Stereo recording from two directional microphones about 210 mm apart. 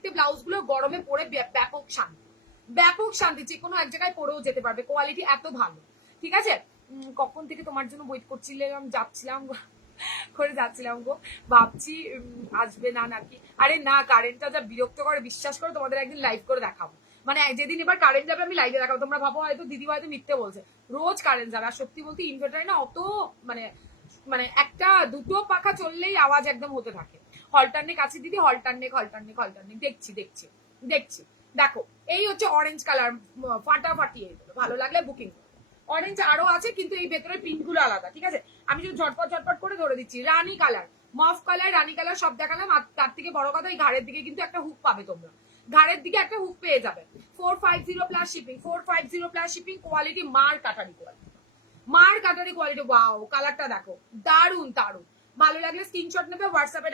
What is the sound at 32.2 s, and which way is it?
A woman's voice, 15° right (ahead or behind).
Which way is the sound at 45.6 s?
10° right (ahead or behind).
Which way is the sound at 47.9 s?
15° right (ahead or behind).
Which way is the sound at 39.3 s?
10° right (ahead or behind).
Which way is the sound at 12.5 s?
10° right (ahead or behind).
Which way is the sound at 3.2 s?
15° right (ahead or behind).